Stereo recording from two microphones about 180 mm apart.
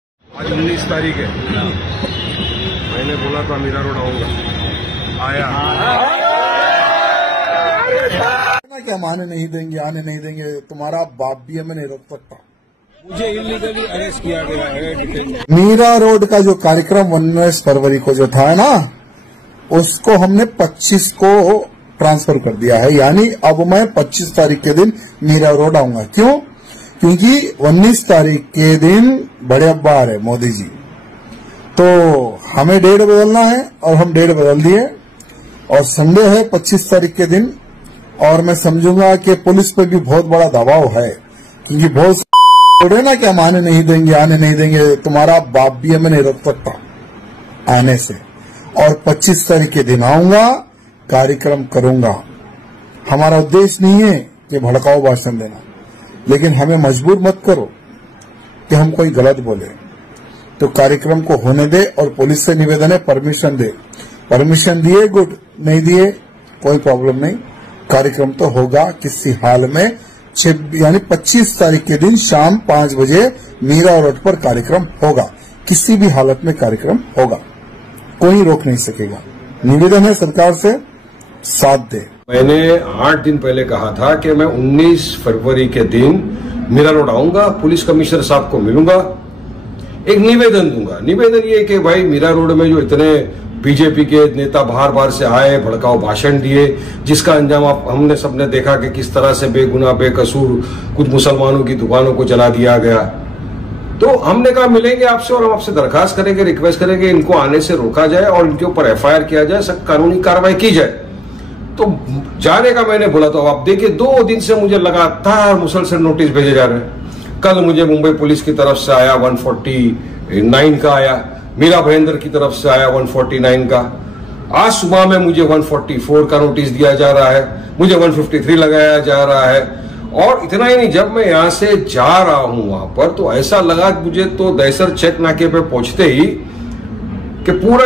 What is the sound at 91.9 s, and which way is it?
A man's voice, 5° right (ahead or behind).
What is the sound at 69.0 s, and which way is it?
A woman's voice, 10° right (ahead or behind).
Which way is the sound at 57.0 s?
Centre (ahead or behind).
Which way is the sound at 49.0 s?
15° right (ahead or behind).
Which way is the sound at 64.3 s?
15° right (ahead or behind).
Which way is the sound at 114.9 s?
Centre (ahead or behind).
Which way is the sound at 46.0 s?
20° right (ahead or behind).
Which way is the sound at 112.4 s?
Centre (ahead or behind).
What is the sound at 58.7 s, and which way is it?
A man's voice, 15° right (ahead or behind).